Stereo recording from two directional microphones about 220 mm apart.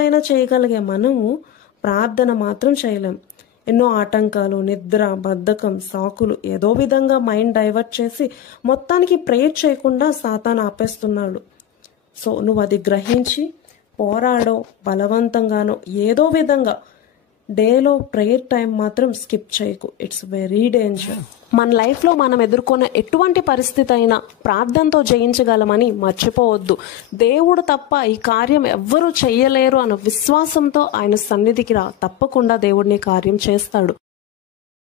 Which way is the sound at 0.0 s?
45° left (ahead or behind).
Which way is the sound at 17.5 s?
45° left (ahead or behind).